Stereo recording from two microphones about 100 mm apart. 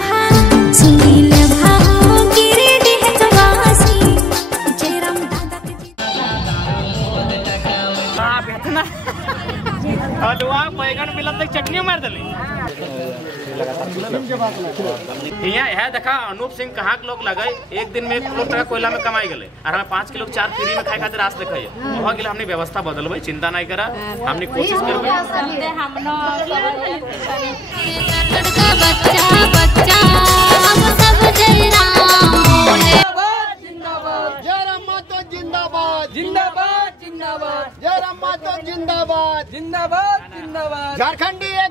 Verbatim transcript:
बैगन मिलत चटनी मार दली यहाँ देखा अनूप सिंह कहाँ के लोग लगे एक दिन में एक किलो टका कोयला में कमाई गए और हमें पाँच किलो चार फ्री में खाए खातिर रास देखा वहाँ के लिए हमने व्यवस्था बदलबे, चिंता नहीं करा, हमने कोशिश करबे। जिंदाबाद जिंदाबाद जिंदाबाद जिंदाबाद जिंदाबाद झारखंडी।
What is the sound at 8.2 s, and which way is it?
Music, 5° left (ahead or behind).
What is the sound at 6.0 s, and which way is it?
Music, 50° left (ahead or behind).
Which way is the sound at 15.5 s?
Centre (ahead or behind).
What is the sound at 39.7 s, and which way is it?
A man's voice, 30° right (ahead or behind).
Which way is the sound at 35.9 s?
55° right (ahead or behind).